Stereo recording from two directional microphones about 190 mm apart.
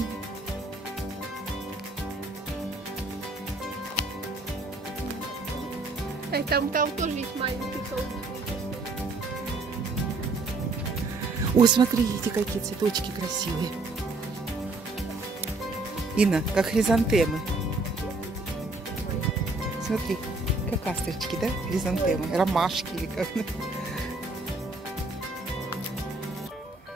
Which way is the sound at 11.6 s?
25° right (ahead or behind).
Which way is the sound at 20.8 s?
Centre (ahead or behind).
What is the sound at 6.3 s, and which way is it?
Speech, 50° right (ahead or behind).